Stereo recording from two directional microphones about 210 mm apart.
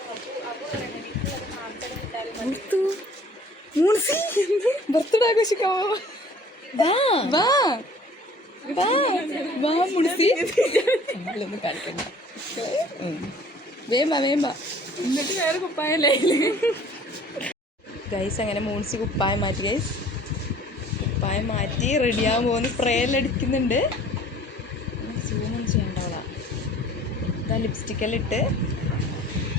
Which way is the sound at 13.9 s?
20° left (ahead or behind).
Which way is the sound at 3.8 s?
10° left (ahead or behind).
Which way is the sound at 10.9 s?
10° left (ahead or behind).